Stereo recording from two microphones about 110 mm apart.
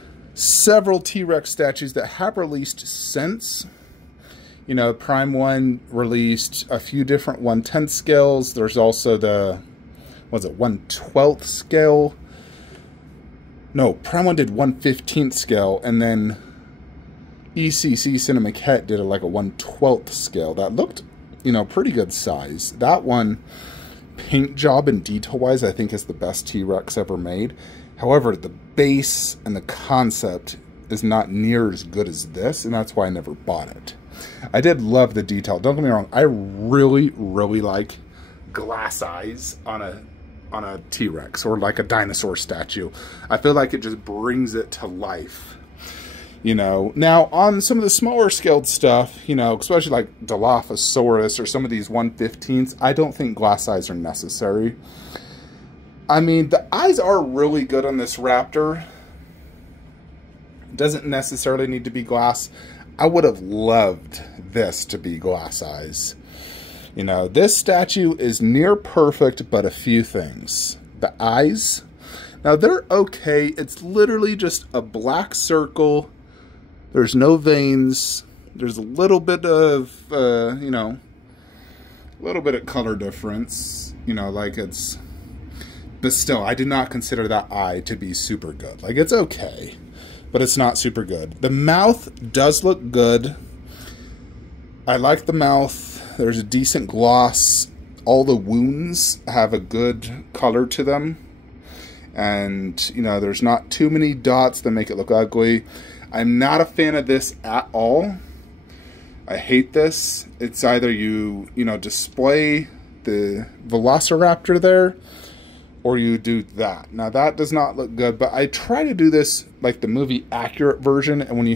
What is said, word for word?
several T-Rex statues that have released since. You know, Prime one released a few different one tenth scales. There's also the, what was it, one twelfth scale? No, Prime one did one fifteenth scale, and then E C C Cinemaquette did a, like a one twelfth scale. That looked, you know, pretty good size. That one, paint job and detail-wise, I think is the best T-Rex ever made. However, the base and the concept is not near as good as this, and that's why I never bought it. I did love the detail. Don't get me wrong. I really, really like glass eyes on a on a T-Rex or like a dinosaur statue. I feel like it just brings it to life. You know, now on some of the smaller scaled stuff, you know, especially like Dilophosaurus or some of these one fifteenths, I don't think glass eyes are necessary. I mean, the eyes are really good on this raptor. It doesn't necessarily need to be glass. I would have loved this to be glass eyes. You know, this statue is near perfect, but a few things. The eyes, now they're okay. It's literally just a black circle. There's no veins. There's a little bit of, uh, you know, a little bit of color difference. You know, like it's, but still, I did not consider that eye to be super good. Like, it's okay, but it's not super good. The mouth does look good. I like the mouth. There's a decent gloss. All the wounds have a good color to them. And, you know, there's not too many dots that make it look ugly. I'm not a fan of this at all. I hate this. It's either you, you know, display the Velociraptor there, or you do that. Now, that does not look good, but I try to do this like the movie accurate version, and when you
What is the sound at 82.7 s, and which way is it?
Speech, 25° left (ahead or behind).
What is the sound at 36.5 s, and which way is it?
Speech, 65° left (ahead or behind).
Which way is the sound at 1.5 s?
45° left (ahead or behind).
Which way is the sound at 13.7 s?
65° left (ahead or behind).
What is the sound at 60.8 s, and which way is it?
Speech, 25° left (ahead or behind).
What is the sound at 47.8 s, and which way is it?
Speech, 90° left.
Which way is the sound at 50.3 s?
30° left (ahead or behind).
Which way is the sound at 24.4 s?
35° left (ahead or behind).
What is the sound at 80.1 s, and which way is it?
Speech, 50° left (ahead or behind).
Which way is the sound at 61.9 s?
40° left (ahead or behind).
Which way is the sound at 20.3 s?
55° left (ahead or behind).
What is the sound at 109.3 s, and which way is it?
Speech, 25° left (ahead or behind).